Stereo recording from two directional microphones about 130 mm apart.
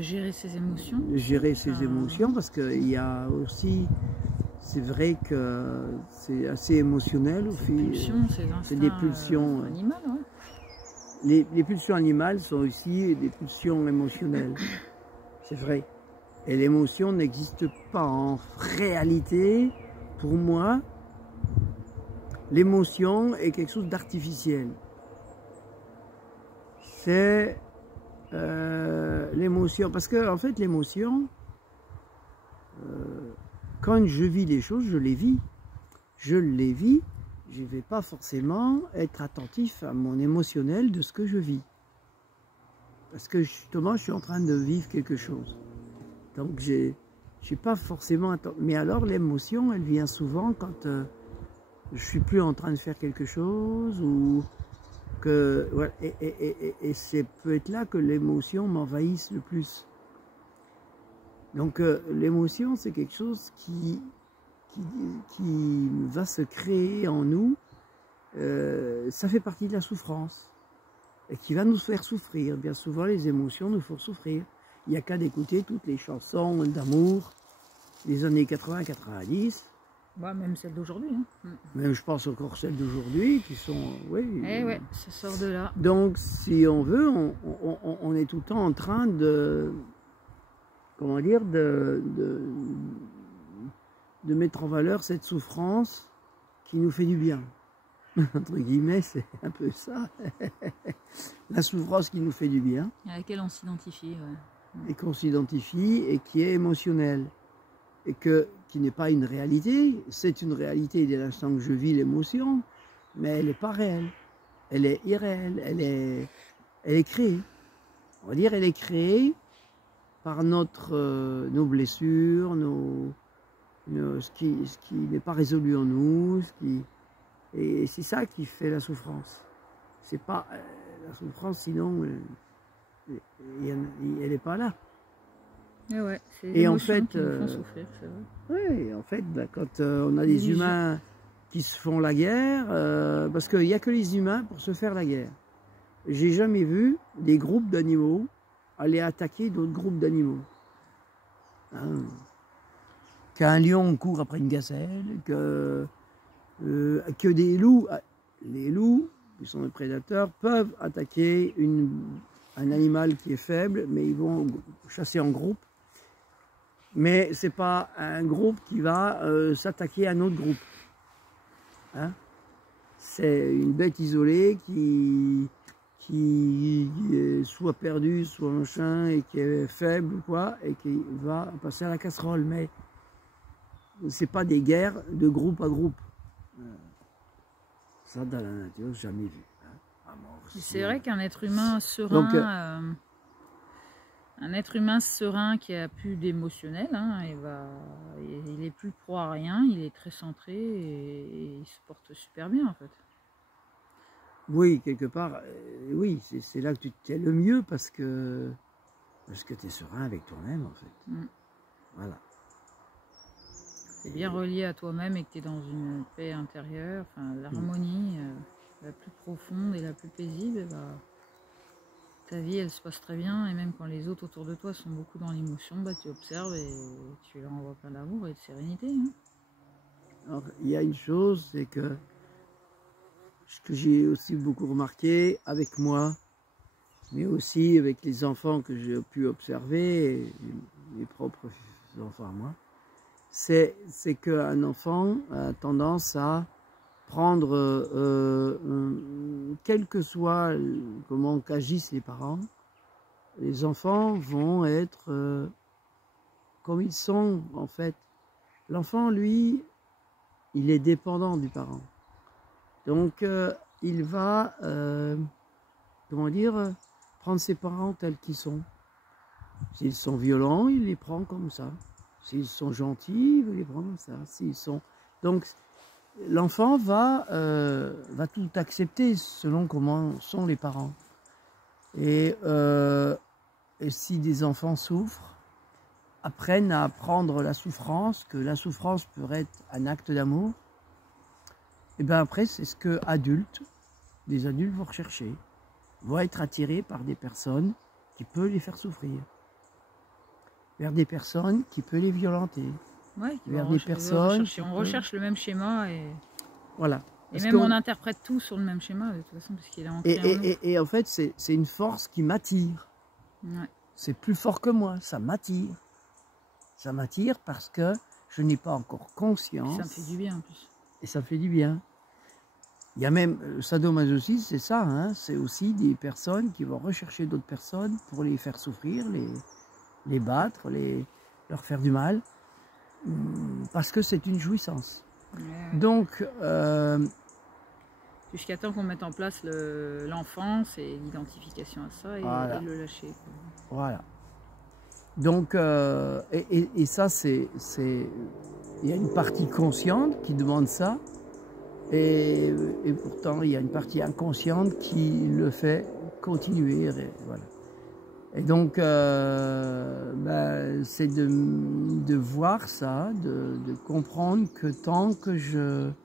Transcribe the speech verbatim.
Gérer ses émotions. Gérer ses ah. émotions, parce qu'il y a aussi, c'est vrai que c'est assez émotionnel. C'est des pulsions euh, animales. Ouais. Les, les pulsions animales sont aussi des pulsions émotionnelles. C'est vrai. Et l'émotion n'existe pas en réalité. Pour moi, l'émotion est quelque chose d'artificiel. C'est euh, l'émotion, parce que en fait l'émotion, euh, quand je vis les choses, je les vis. Je les vis, je ne vais pas forcément être attentif à mon émotionnel de ce que je vis. Parce que justement, je suis en train de vivre quelque chose. Donc, je ne suis pas forcément... Mais alors, l'émotion, elle vient souvent quand euh, je ne suis plus en train de faire quelque chose ou que... Voilà, et et, et, et c'est peut-être là que l'émotion m'envahisse le plus. Donc, euh, l'émotion, c'est quelque chose qui, qui, qui va se créer en nous. Euh, ça fait partie de la souffrance. Et qui va nous faire souffrir. Bien souvent, les émotions nous font souffrir. Il n'y a qu'à d'écouter toutes les chansons d'amour des années quatre-vingt quatre-vingt-dix. Ouais, même celles d'aujourd'hui. Hein. Même, je pense encore celles d'aujourd'hui qui sont... Oui, eh ouais, ça sort de là. Donc, si on veut, on, on, on est tout le temps en train de... Comment dire de, de, de mettre en valeur cette souffrance qui nous fait du bien. Entre guillemets, c'est un peu ça. La souffrance qui nous fait du bien. À laquelle on s'identifie, ouais. Et qu'on s'identifie et qui est émotionnelle. Et que, qui n'est pas une réalité. C'est une réalité dès l'instant que je vis l'émotion, mais elle n'est pas réelle. Elle est irréelle. Elle est, elle est créée. On va dire elle est créée par notre, euh, nos blessures, nos, nos, ce qui, ce qui n'est pas résolu en nous, ce qui... Et c'est ça qui fait la souffrance. C'est pas euh, la souffrance, sinon euh, elle n'est pas là. Et, ouais, et en fait, qui euh, nous font souffrir, c'est vrai. Oui, en fait, bah, quand euh, on a des humains qui se font la guerre, euh, parce qu'il n'y a que les humains pour se faire la guerre. J'ai jamais vu des groupes d'animaux aller attaquer d'autres groupes d'animaux. Hein. Qu'un lion court après une gazelle, que Euh, que des loups, les loups, qui sont des prédateurs, peuvent attaquer une, un animal qui est faible, mais ils vont chasser en groupe. Mais ce n'est pas un groupe qui va euh, s'attaquer à un autre groupe. Hein? C'est une bête isolée qui, qui est soit perdue, soit machin, et qui est faible ou quoi, et qui va passer à la casserole. Mais ce n'est pas des guerres de groupe à groupe. Ça, dans la nature, jamais vu. Hein, à mort. C'est vrai qu'un être humain serein, Donc, euh, un être humain serein qui a plus d'émotionnel, hein, il va, il est plus proie à rien, il est très centré et, et il se porte super bien en fait. Oui, quelque part, euh, oui, c'est là que tu t'es le mieux parce que parce que tu es serein avec toi-même en fait. Mm. Voilà. C'est bien relié à toi-même et que tu es dans une paix intérieure, enfin, l'harmonie euh, la plus profonde et la plus paisible, bah, ta vie elle se passe très bien et même quand les autres autour de toi sont beaucoup dans l'émotion, bah, tu observes et tu leur envoies plein d'amour et de sérénité. Hein. Alors il y a une chose, c'est que ce que j'ai aussi beaucoup remarqué avec moi, mais aussi avec les enfants que j'ai pu observer, et mes propres enfants à moi, c'est qu'un enfant a tendance à prendre, euh, euh, quel que soit comment qu'agissent les parents, les enfants vont être euh, comme ils sont en fait. L'enfant, lui, il est dépendant du parent. Donc, euh, il va, euh, comment dire, prendre ses parents tels qu'ils sont. S'ils sont violents, il les prend comme ça. S'ils sont gentils, il les prend comme ça. S'ils sont... Donc, l'enfant va, euh, va tout accepter selon comment sont les parents. Et, euh, et si des enfants souffrent, apprennent à apprendre la souffrance, que la souffrance peut être un acte d'amour, et bien après, c'est ce que adultes, des adultes vont rechercher, vont être attirés par des personnes qui peuvent les faire souffrir, vers des personnes qui peuvent les violenter, ouais, vers des personnes... On recherche le même schéma et... Voilà. Et même on interprète tout sur le même schéma, de toute façon, parce qu'il est ancré en nous. Et, et, et en fait, c'est une force qui m'attire. Ouais. C'est plus fort que moi, ça m'attire. Ça m'attire parce que je n'ai pas encore conscience. Et ça me fait du bien en plus. Et ça me fait du bien. Il y a même, le sadomasochisme, c'est ça, hein, c'est aussi des personnes qui vont rechercher d'autres personnes pour les faire souffrir, les, les battre, les, leur faire du mal, parce que c'est une jouissance. Ouais. Donc... Euh, jusqu'à temps qu'on mette en place l'enfance le, et l'identification à ça et, voilà. et le lâcher. Quoi. Voilà. Donc, euh, et, et, et ça, c'est... Il y a une partie consciente qui demande ça, et, et pourtant, il y a une partie inconsciente qui le fait continuer. Et, voilà. Et donc, euh, ben, c'est de, de voir ça, de, de comprendre que tant que je...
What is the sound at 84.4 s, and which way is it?
Speech, 10° right (ahead or behind).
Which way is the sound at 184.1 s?
20° left (ahead or behind).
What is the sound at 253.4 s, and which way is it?
Speech, 20° left (ahead or behind).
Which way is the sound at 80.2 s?
10° right (ahead or behind).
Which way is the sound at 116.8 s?
25° left (ahead or behind).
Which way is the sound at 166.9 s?
20° left (ahead or behind).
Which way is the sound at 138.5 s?
20° left (ahead or behind).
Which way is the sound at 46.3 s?
20° left (ahead or behind).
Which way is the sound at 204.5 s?
15° left (ahead or behind).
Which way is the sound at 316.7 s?
25° left (ahead or behind).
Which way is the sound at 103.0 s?
5° right (ahead or behind).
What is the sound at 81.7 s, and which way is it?
Speech, 20° left (ahead or behind).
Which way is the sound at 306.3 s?
20° left (ahead or behind).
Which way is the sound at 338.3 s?
10° right (ahead or behind).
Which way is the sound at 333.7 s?
20° left (ahead or behind).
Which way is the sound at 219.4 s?
10° right (ahead or behind).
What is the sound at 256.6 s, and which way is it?
Speech, 25° left (ahead or behind).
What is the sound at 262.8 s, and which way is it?
Speech, 20° left (ahead or behind).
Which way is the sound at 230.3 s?
20° left (ahead or behind).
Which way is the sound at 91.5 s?
20° left (ahead or behind).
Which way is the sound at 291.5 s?
20° left (ahead or behind).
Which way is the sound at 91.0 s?
15° left (ahead or behind).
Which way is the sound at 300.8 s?
25° left (ahead or behind).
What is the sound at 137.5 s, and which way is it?
Speech, 10° right (ahead or behind).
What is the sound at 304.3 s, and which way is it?
Speech, 10° right (ahead or behind).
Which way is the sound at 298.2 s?
20° left (ahead or behind).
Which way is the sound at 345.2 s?
20° left (ahead or behind).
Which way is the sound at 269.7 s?
20° left (ahead or behind).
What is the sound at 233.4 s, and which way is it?
Speech, 20° left (ahead or behind).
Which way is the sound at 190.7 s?
10° right (ahead or behind).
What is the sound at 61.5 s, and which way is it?
Speech, 20° left (ahead or behind).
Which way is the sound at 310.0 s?
20° left (ahead or behind).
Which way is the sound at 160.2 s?
20° left (ahead or behind).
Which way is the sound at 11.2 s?
20° left (ahead or behind).